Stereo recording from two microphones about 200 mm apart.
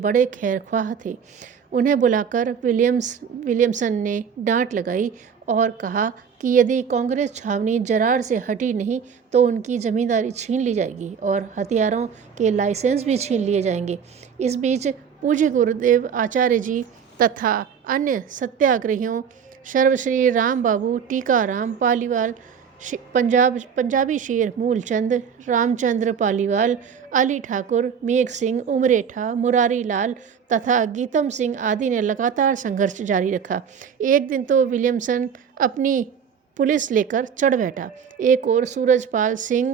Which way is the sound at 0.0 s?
40° right (ahead or behind).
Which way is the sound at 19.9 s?
40° right (ahead or behind).